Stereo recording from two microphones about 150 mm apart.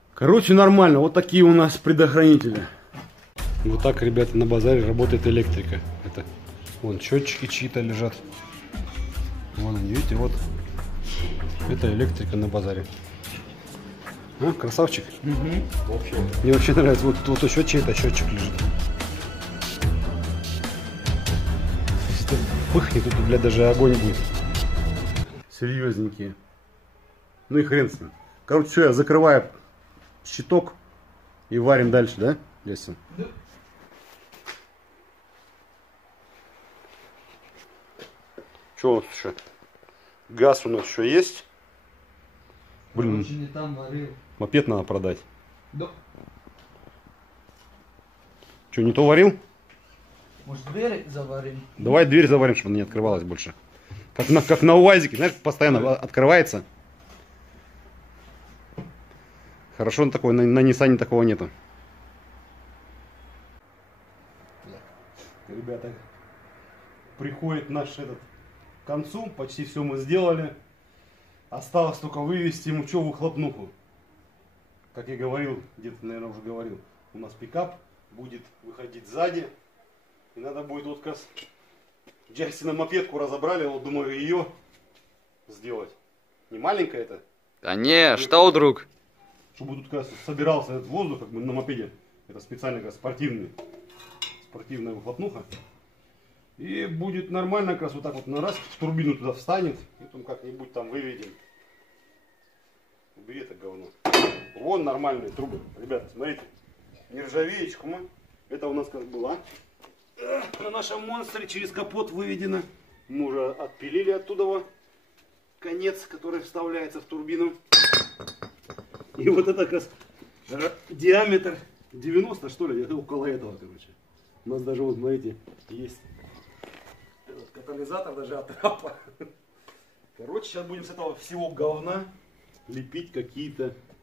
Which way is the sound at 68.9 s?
15° right (ahead or behind).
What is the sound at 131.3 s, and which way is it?
Speech, 40° left (ahead or behind).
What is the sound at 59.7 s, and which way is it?
Speech, centre (ahead or behind).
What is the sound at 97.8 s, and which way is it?
Speech, 15° right (ahead or behind).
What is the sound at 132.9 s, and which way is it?
Speech, 5° right (ahead or behind).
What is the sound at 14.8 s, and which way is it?
Speech, 5° left (ahead or behind).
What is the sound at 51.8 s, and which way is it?
Speech, 10° right (ahead or behind).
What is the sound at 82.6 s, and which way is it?
Speech, 5° right (ahead or behind).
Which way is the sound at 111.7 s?
10° right (ahead or behind).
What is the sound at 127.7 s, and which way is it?
Speech, 15° right (ahead or behind).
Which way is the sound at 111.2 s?
5° right (ahead or behind).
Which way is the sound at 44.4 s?
10° right (ahead or behind).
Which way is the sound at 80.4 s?
10° right (ahead or behind).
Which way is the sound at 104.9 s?
15° right (ahead or behind).